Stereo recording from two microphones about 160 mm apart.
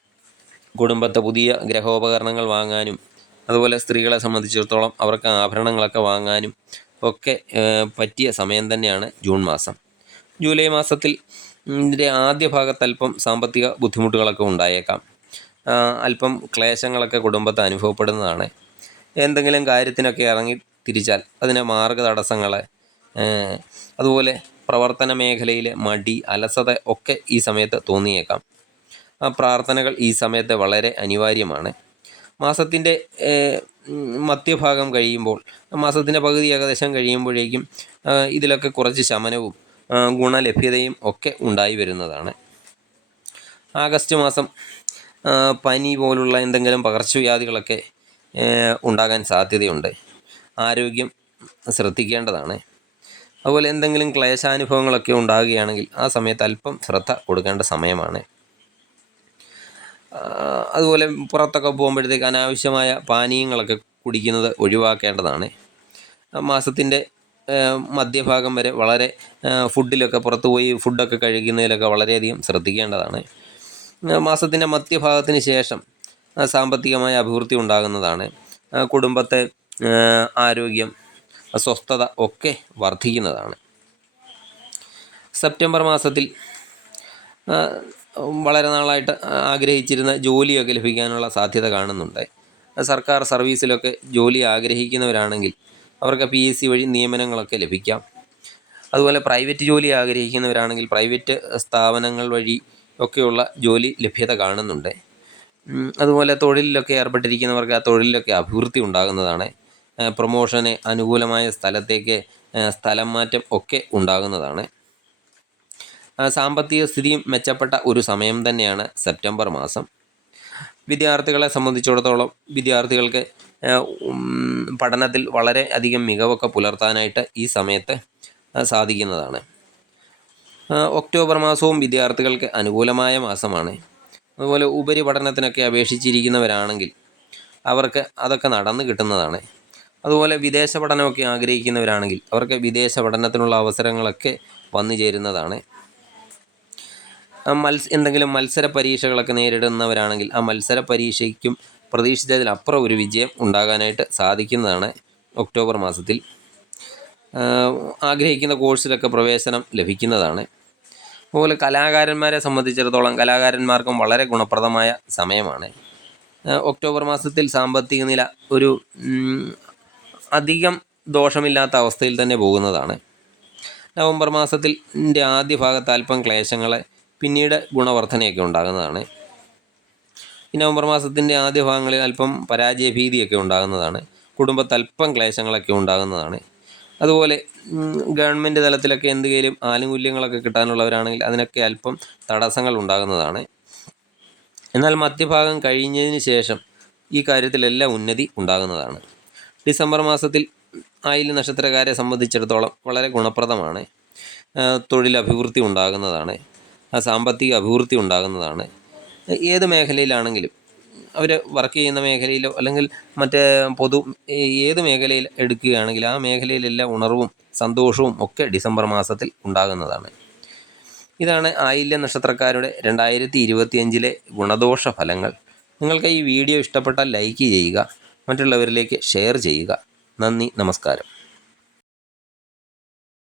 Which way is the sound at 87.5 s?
30° right (ahead or behind).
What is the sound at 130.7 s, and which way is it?
Speech, 25° right (ahead or behind).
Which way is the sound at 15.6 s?
15° right (ahead or behind).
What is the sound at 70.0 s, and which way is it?
Speech, 20° right (ahead or behind).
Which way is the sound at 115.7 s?
30° right (ahead or behind).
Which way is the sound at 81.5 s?
30° right (ahead or behind).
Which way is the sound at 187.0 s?
30° right (ahead or behind).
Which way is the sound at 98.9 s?
15° right (ahead or behind).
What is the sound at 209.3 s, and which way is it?
Speech, 20° right (ahead or behind).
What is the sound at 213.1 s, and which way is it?
Speech, 15° right (ahead or behind).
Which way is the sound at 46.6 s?
25° right (ahead or behind).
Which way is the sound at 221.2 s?
30° right (ahead or behind).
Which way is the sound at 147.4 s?
20° right (ahead or behind).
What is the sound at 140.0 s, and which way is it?
Speech, 15° right (ahead or behind).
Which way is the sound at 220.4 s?
25° right (ahead or behind).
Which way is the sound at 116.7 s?
30° right (ahead or behind).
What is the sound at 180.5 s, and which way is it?
Speech, 30° right (ahead or behind).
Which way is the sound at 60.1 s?
30° right (ahead or behind).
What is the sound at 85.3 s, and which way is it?
Speech, 30° right (ahead or behind).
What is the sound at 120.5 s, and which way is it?
Speech, 20° right (ahead or behind).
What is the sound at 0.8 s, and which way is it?
Speech, 35° right (ahead or behind).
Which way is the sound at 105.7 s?
15° right (ahead or behind).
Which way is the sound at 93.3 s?
20° right (ahead or behind).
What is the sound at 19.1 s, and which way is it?
Speech, 15° right (ahead or behind).